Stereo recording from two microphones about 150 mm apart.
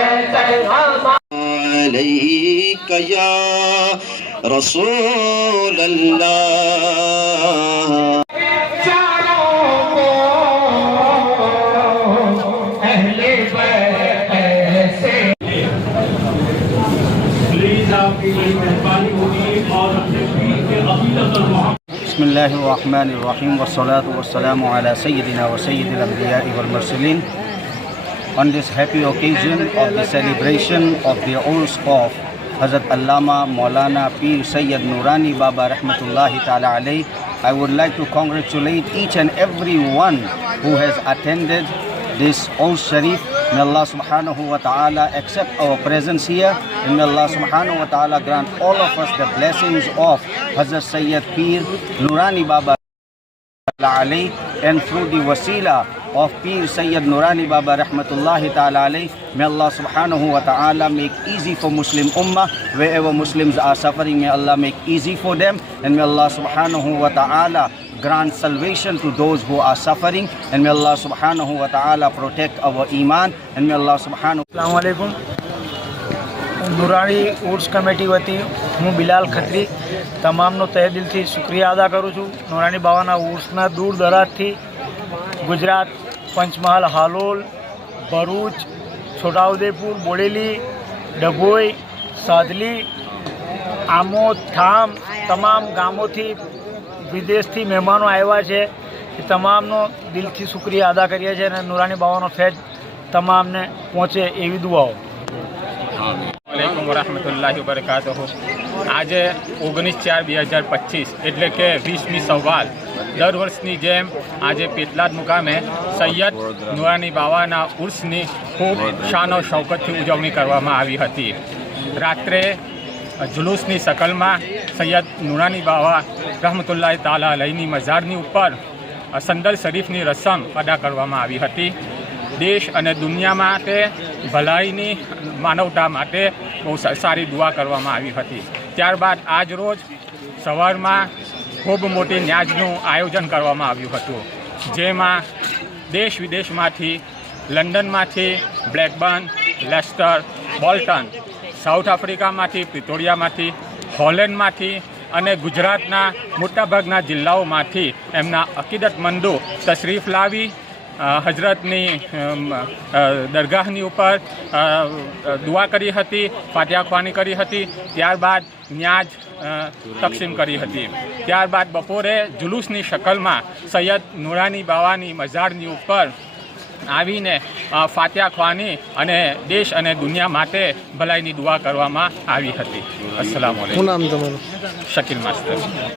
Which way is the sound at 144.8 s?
Centre (ahead or behind).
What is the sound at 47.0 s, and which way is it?
Speech, 25° right (ahead or behind).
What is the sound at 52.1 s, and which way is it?
Speech, 15° right (ahead or behind).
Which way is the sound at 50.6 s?
25° right (ahead or behind).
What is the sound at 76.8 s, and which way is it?
Speech, centre (ahead or behind).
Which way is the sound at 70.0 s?
15° right (ahead or behind).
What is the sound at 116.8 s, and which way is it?
A man's voice, centre (ahead or behind).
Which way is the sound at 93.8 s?
5° right (ahead or behind).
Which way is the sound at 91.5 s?
5° right (ahead or behind).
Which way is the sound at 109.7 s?
10° left (ahead or behind).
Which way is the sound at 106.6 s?
5° left (ahead or behind).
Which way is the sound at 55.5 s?
15° right (ahead or behind).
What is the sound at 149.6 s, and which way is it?
A man's voice, 5° right (ahead or behind).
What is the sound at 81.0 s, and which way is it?
Speech, 10° right (ahead or behind).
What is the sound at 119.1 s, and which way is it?
A man's voice, 5° right (ahead or behind).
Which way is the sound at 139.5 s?
10° right (ahead or behind).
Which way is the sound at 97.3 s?
10° right (ahead or behind).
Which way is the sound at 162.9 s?
5° right (ahead or behind).